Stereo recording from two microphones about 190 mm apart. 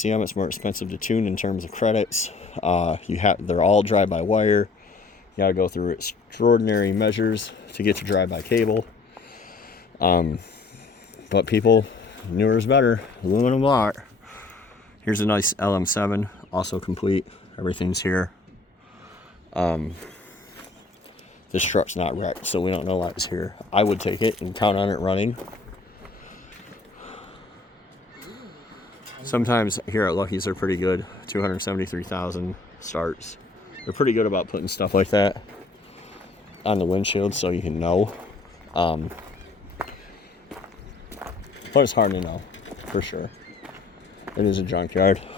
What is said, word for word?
C M, it's more expensive to tune in terms of credits. Uh, you have they're all drive-by-wire. You gotta go through extraordinary measures to get to drive-by cable. Um, but people, newer is better. Aluminum block. Here's a nice L M seven, also complete. Everything's here. Um, this truck's not wrecked, so we don't know why it's here. I would take it and count on it running. Sometimes here at Lucky's they're pretty good. two hundred seventy-three thousand starts. They're pretty good about putting stuff like that on the windshield so you can know. Um, but it's hard to know, for sure. It is a junkyard.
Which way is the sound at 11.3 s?
65° left (ahead or behind).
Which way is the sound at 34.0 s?
40° left (ahead or behind).